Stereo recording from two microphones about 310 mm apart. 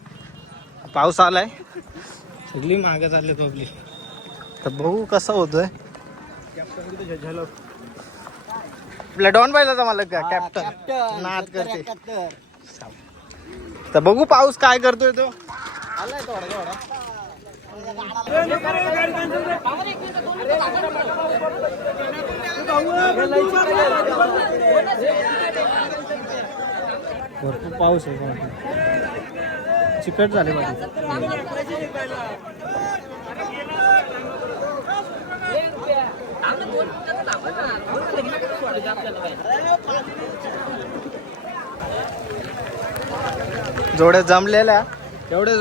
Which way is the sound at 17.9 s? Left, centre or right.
Centre.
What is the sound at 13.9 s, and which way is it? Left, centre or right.
Speech, centre.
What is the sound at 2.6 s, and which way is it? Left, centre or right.
A man's voice, centre.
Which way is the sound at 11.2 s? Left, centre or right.
Centre.